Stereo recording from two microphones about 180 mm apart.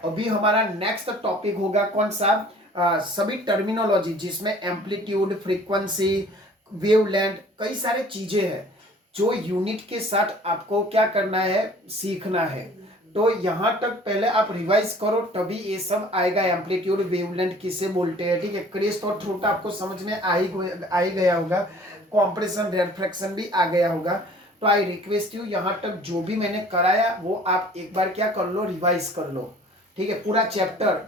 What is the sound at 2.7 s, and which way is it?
Speech, 25° right (ahead or behind).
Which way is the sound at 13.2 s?
30° right (ahead or behind).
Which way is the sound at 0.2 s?
30° right (ahead or behind).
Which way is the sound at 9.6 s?
35° right (ahead or behind).